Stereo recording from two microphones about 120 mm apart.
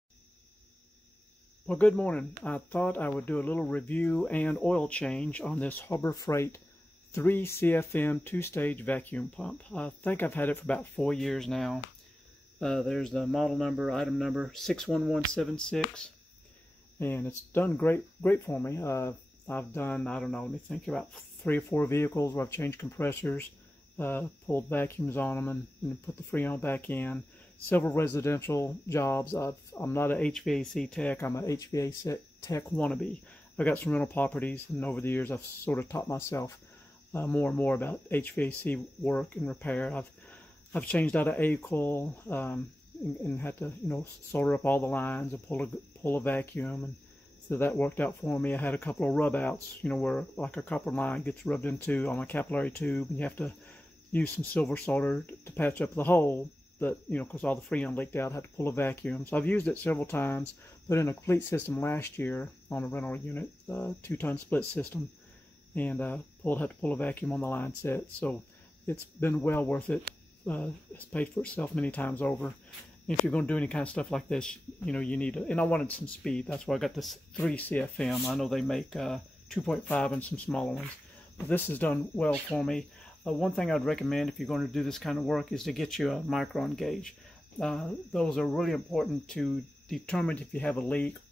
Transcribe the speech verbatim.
Well, good morning. I thought I would do a little review and oil change on this Harbor Freight three C F M two-stage vacuum pump. I think I've had it for about four years now. Uh, there's the model number, item number six one one seven six, and it's done great, great for me. Uh, I've done, I don't know, let me think, about three or four vehicles where I've changed compressors, uh, pulled vacuums on them, and, and put the Freon back in. Several residential jobs. I've, I'm not an H V A C tech. I'm an H V A C tech wannabe. I've got some rental properties, and over the years I've sort of taught myself uh, more and more about H V A C work and repair. I've I've changed out an A coil um, and, and had to you know solder up all the lines and pull a pull a vacuum, and so that worked out for me. I had a couple of rub outs, you know, where like a copper line gets rubbed into on a capillary tube, and you have to use some silver solder to patch up the hole. That, you know, because all the Freon leaked out, I had to pull a vacuum. So I've used it several times, put in a complete system last year on a rental unit, uh, two-ton split system, and uh, pulled had to pull a vacuum on the line set. So it's been well worth it. Uh, it's paid for itself many times over. If you're going to do any kind of stuff like this, you know, you need to, and I wanted some speed. That's why I got this three C F M. I know they make uh, two point five and some smaller ones. But this has done well for me. Uh, one thing I'd recommend if you're going to do this kind of work is to get you a micron gauge. Uh, those are really important to determine if you have a leak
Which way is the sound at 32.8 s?
10° left (ahead or behind).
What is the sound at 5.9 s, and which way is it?
Speech, 30° left (ahead or behind).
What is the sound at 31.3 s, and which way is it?
Speech, 25° left (ahead or behind).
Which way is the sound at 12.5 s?
5° left (ahead or behind).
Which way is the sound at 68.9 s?
20° left (ahead or behind).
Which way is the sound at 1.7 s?
10° left (ahead or behind).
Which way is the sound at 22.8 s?
20° left (ahead or behind).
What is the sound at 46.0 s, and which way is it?
Speech, 15° left (ahead or behind).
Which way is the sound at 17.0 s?
15° left (ahead or behind).